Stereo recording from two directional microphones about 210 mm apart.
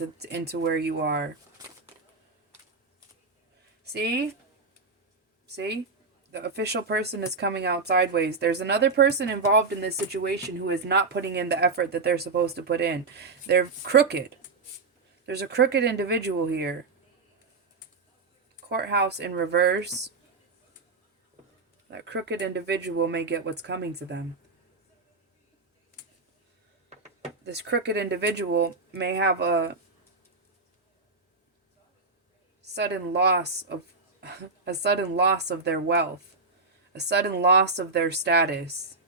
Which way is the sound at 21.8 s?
55° right (ahead or behind).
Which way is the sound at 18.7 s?
50° right (ahead or behind).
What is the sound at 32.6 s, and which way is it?
Speech, 50° right (ahead or behind).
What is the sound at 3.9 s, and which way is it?
Speech, 50° right (ahead or behind).